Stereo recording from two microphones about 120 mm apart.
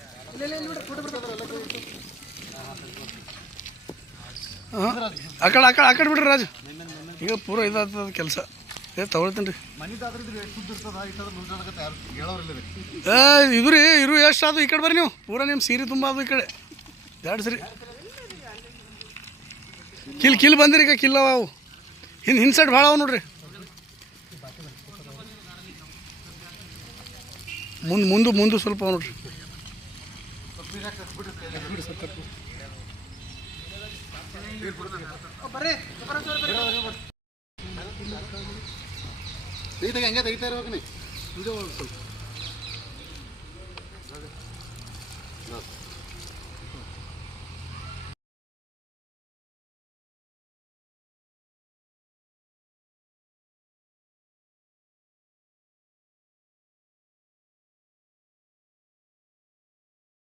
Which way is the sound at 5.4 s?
25° left (ahead or behind).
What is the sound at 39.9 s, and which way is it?
Speech, 10° left (ahead or behind).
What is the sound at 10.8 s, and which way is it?
Speech, 25° left (ahead or behind).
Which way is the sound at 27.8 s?
25° left (ahead or behind).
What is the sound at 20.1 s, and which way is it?
A man's voice, 30° left (ahead or behind).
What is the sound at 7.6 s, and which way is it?
Speech, 35° left (ahead or behind).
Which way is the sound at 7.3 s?
15° left (ahead or behind).